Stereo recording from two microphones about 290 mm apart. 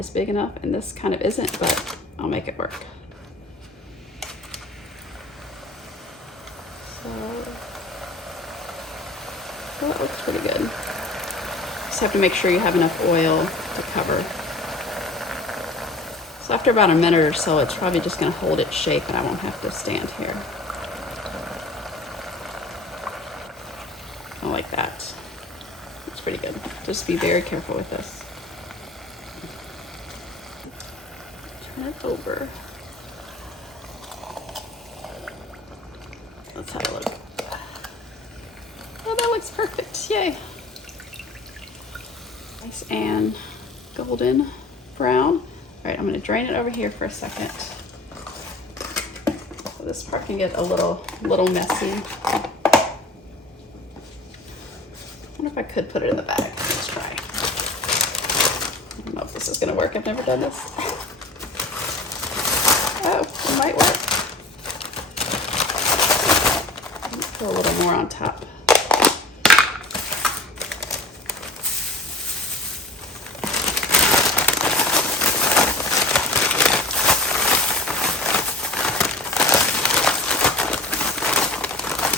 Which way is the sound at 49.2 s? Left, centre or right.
Centre.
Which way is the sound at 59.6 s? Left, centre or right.
Left.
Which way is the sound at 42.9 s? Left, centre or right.
Left.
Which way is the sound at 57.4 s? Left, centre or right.
Centre.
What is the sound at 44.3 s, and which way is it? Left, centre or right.
Speech, left.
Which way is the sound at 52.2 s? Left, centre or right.
Centre.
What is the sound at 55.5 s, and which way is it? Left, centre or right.
Speech, left.